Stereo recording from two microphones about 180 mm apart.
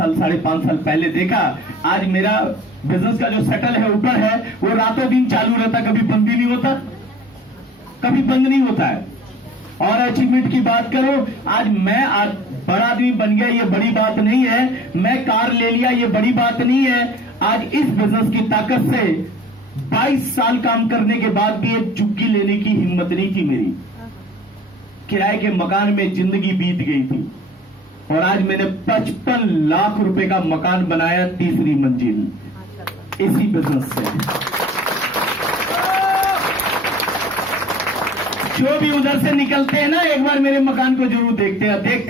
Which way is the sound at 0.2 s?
55° left (ahead or behind).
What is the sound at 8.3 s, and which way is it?
A man's voice, 60° left (ahead or behind).